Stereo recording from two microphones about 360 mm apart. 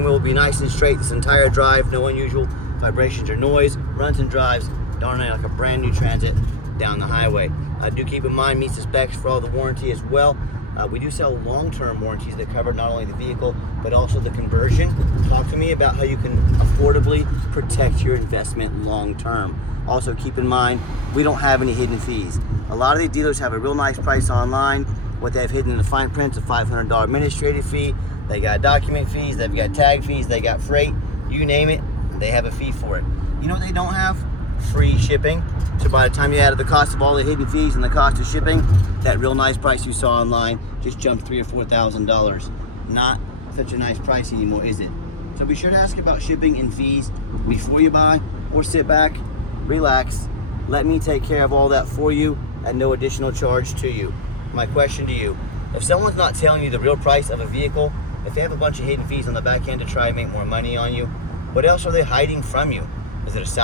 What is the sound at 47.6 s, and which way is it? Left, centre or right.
Speech, left.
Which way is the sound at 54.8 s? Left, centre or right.
Centre.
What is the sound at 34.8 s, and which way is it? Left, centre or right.
Speech, centre.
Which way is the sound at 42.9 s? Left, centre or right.
Left.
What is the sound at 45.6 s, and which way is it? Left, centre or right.
Speech, left.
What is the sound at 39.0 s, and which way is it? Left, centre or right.
Speech, centre.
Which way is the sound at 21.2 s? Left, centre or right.
Centre.